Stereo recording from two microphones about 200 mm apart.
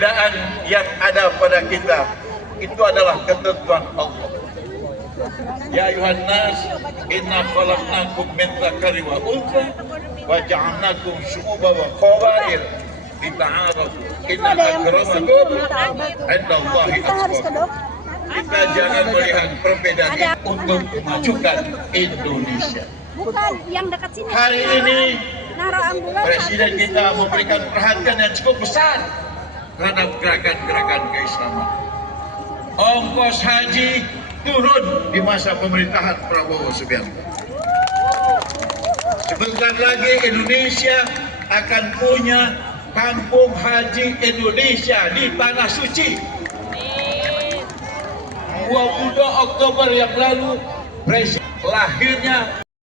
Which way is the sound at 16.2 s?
60° right (ahead or behind).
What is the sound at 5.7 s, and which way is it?
A man's voice, 35° right (ahead or behind).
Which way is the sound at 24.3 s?
30° left (ahead or behind).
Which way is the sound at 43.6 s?
40° left (ahead or behind).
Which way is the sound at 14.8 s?
60° right (ahead or behind).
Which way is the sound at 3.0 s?
15° right (ahead or behind).